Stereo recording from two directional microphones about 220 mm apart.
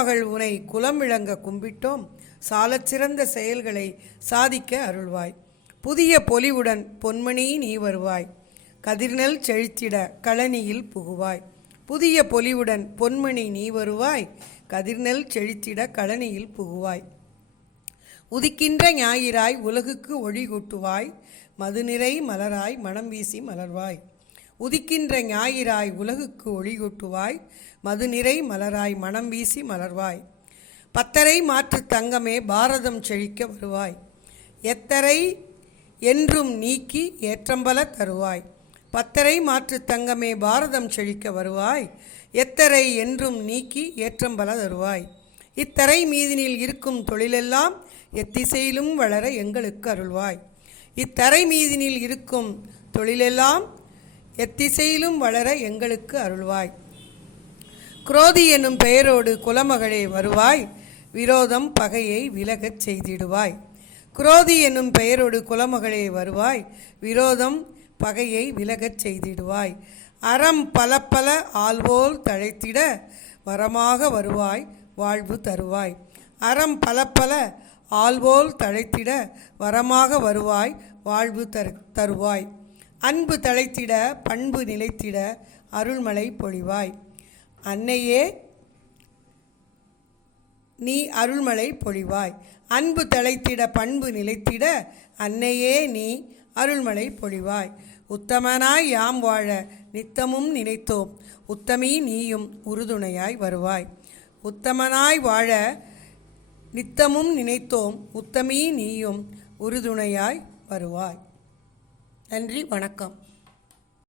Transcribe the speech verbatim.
மகள் உனை குலம் விளங்க கும்பிட்டோம், சாலச் சிறந்த செயல்களை சாதிக்க அருள்வாய். புதிய பொலிவுடன் பொன்மணி நீ வருவாய், கதிர்நெல் செழித்திட கழனியில் புகுவாய். புதிய பொலிவுடன் பொன்மணி நீ வருவாய், கதிர்நெல் செழித்திட கழனியில் புகுவாய். உதிக்கின்ற ஞாயிறாய் உலகுக்கு ஒளி கூட்டுவாய், மதுநிறை மலராய் மனம் வீசி மலர்வாய். உதிக்கின்ற ஞாயிறாய் உலகுக்கு ஒளி கூட்டுவாய், மதுநிறை மலராய் மனம் வீசி மலர்வாய். பத்தரை மாற்று தங்கமே பாரதம் செழிக்க வருவாய், எத்தரை என்றும் நீக்கி ஏற்றம்பல தருவாய். பத்தரை மாற்று தங்கமே பாரதம் செழிக்க வருவாய், எத்தரை என்றும் நீக்கி ஏற்றம்பல தருவாய். இத்தரை மீதினில் இருக்கும் தொழிலெல்லாம் எத்திசையிலும் வளர எங்களுக்கு அருள்வாய். இத்தரை மீதினில் இருக்கும் தொழிலெல்லாம் எத்திசையிலும் வளர எங்களுக்கு அருள்வாய். குரோதி என்னும் பெயரோடு குலமகளே வருவாய், விரோதம் பகையை விலகச் செய்திடுவாய். குரோதி என்னும் பெயரோடு குலமகளே வருவாய், விரோதம் பகையை விலகச் செய்திடுவாய். அறம் பல பல ஆள்போல் தழைத்திட வரமாக வருவாய், வாழ்வு தருவாய். அறம் பல பல ஆள்போல் தழைத்திட வரமாக வருவாய், வாழ்வு தரு தருவாய். அன்பு தழைத்திட பண்பு நிலைத்திட அருள்மழை பொழிவாய். அன்னையே நீ அருள்மழை பொழிவாய். அன்பு தழைத்திட பண்பு நிலைத்திட அன்னையே நீ அருள்மழை பொழிவாய். உத்தமனாய் யாம் வாழ நித்தமும் நினைத்தோம், உத்தமி நீயும் உறுதுணையாய் வருவாய். உத்தமனாய் வாழ நித்தமும் நினைத்தோம், உத்தமி நீயும் உறுதுணையாய் வருவாய். நன்றி, வணக்கம்.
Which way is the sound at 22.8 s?
35° left (ahead or behind).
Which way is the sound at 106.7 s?
40° left (ahead or behind).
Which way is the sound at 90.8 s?
40° left (ahead or behind).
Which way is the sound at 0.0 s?
45° left (ahead or behind).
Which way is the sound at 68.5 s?
40° left (ahead or behind).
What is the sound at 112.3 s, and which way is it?
Speech, 45° left (ahead or behind).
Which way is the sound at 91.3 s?
40° left (ahead or behind).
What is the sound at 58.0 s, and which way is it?
A man's voice, 40° left (ahead or behind).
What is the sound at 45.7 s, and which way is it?
A man's voice, 40° left (ahead or behind).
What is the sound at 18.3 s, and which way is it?
A woman's voice, 40° left (ahead or behind).